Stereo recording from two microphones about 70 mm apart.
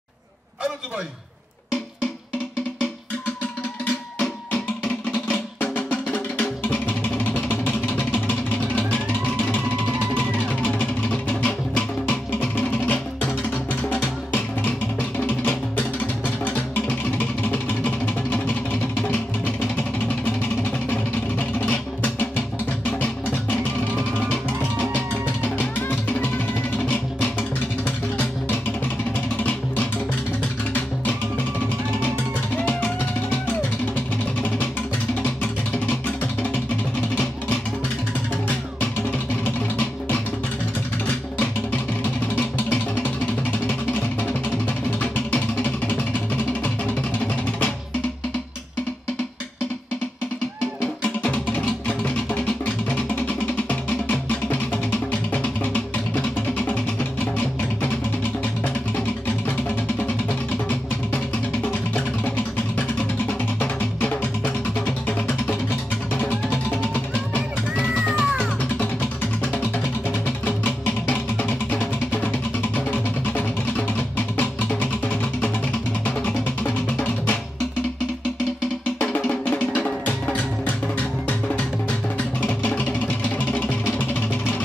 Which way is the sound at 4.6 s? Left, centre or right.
Centre.